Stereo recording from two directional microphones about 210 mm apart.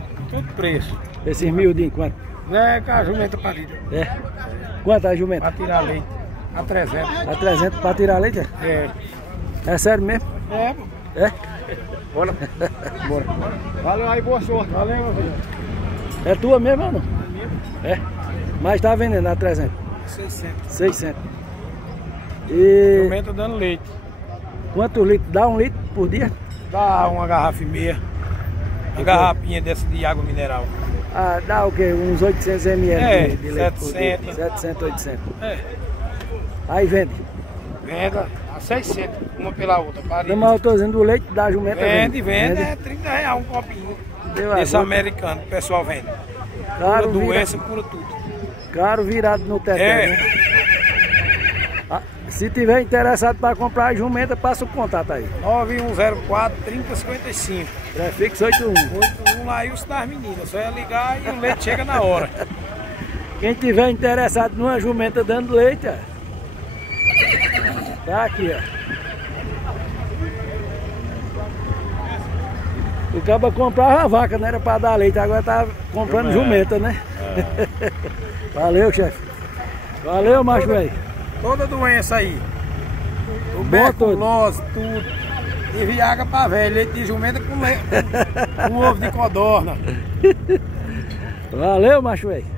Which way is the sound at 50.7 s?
55° right (ahead or behind).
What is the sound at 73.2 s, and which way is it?
Speech, centre (ahead or behind).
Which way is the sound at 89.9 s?
5° left (ahead or behind).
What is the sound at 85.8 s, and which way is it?
Speech, 20° right (ahead or behind).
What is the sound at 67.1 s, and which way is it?
Neigh, 25° left (ahead or behind).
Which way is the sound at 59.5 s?
Centre (ahead or behind).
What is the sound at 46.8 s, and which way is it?
Speech, 10° right (ahead or behind).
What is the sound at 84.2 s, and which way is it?
Speech, 10° right (ahead or behind).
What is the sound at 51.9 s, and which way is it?
Speech, 10° right (ahead or behind).